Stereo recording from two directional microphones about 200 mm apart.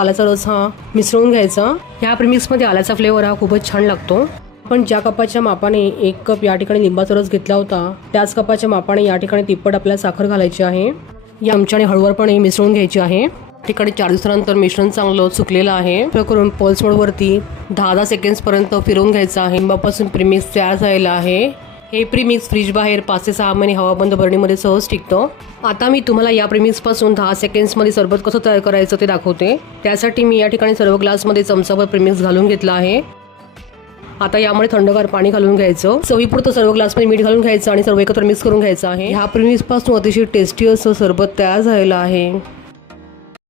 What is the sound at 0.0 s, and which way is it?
A woman's voice, 40° left (ahead or behind).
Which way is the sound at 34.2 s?
50° left (ahead or behind).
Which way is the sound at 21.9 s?
40° left (ahead or behind).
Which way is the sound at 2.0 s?
50° left (ahead or behind).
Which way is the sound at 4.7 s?
35° left (ahead or behind).